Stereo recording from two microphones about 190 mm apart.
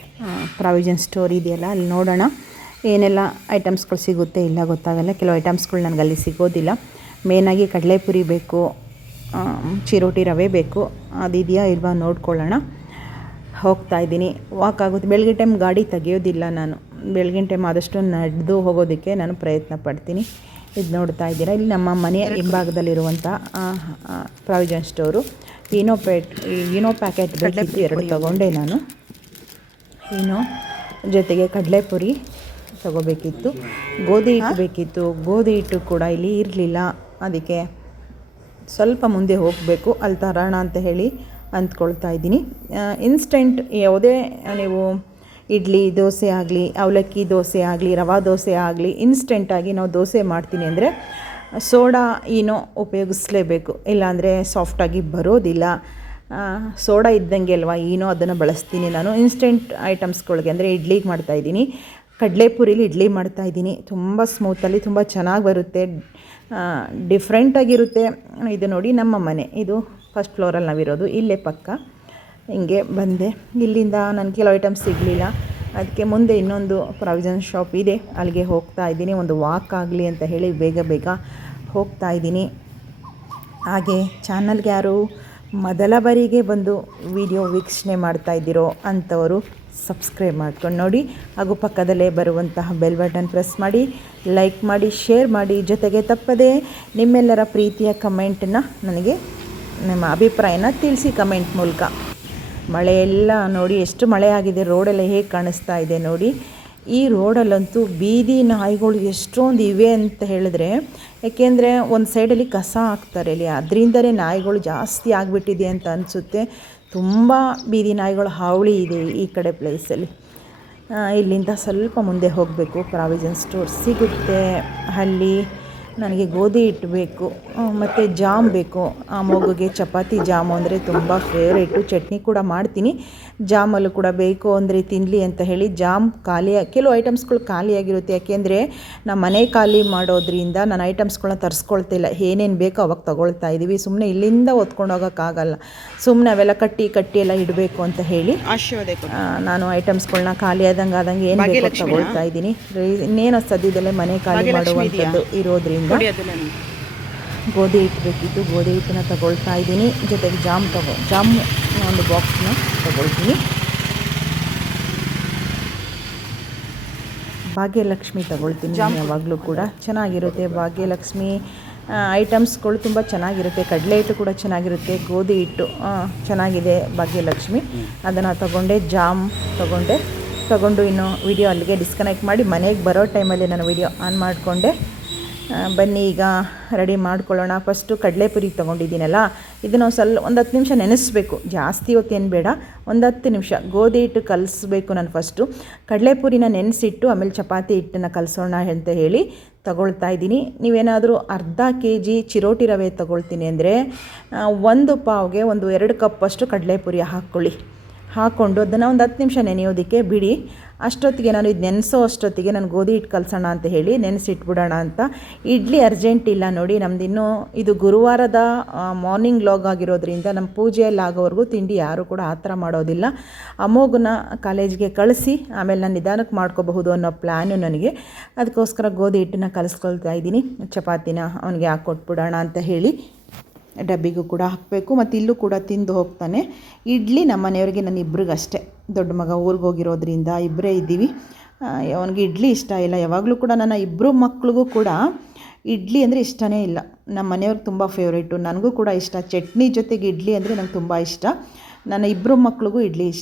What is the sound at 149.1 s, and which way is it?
A woman's voice, centre (ahead or behind).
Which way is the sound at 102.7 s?
10° right (ahead or behind).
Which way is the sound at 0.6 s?
10° right (ahead or behind).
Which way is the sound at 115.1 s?
Centre (ahead or behind).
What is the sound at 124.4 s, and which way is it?
A woman's voice, 5° right (ahead or behind).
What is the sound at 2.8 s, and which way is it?
A woman's voice, 10° right (ahead or behind).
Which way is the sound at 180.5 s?
5° right (ahead or behind).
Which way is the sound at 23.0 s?
5° right (ahead or behind).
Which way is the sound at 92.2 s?
5° right (ahead or behind).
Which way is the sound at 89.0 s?
15° right (ahead or behind).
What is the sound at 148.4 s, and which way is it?
Speech, 15° left (ahead or behind).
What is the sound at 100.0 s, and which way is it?
A woman's voice, 5° right (ahead or behind).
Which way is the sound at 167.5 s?
10° right (ahead or behind).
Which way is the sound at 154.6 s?
20° left (ahead or behind).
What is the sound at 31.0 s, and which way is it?
A woman's voice, 10° right (ahead or behind).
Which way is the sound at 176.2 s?
10° right (ahead or behind).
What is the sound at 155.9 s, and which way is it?
Speech, 10° left (ahead or behind).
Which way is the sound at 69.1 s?
5° right (ahead or behind).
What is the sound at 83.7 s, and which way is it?
Speech, 15° right (ahead or behind).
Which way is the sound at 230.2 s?
10° right (ahead or behind).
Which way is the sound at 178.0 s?
5° right (ahead or behind).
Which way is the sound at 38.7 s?
10° right (ahead or behind).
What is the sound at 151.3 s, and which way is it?
A woman's voice, 5° left (ahead or behind).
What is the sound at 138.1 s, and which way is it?
A woman's voice, centre (ahead or behind).